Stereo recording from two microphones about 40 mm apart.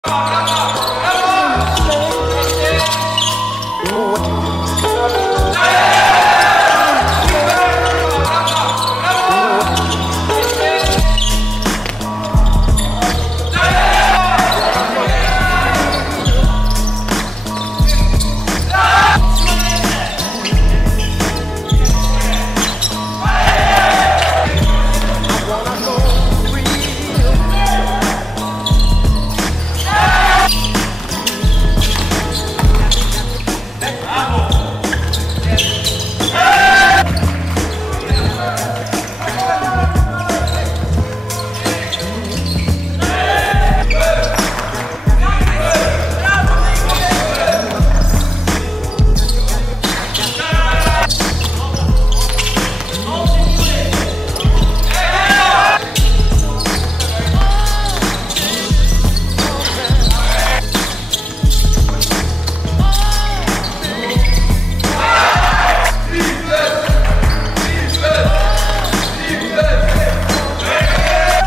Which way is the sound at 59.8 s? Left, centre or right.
Centre.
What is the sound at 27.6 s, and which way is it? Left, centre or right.
Music, centre.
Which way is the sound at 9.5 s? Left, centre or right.
Centre.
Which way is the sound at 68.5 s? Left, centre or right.
Centre.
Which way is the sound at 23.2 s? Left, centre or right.
Centre.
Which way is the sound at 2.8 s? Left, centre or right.
Centre.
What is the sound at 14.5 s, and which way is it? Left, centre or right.
Basketball bounce, centre.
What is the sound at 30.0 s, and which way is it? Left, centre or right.
Basketball bounce, centre.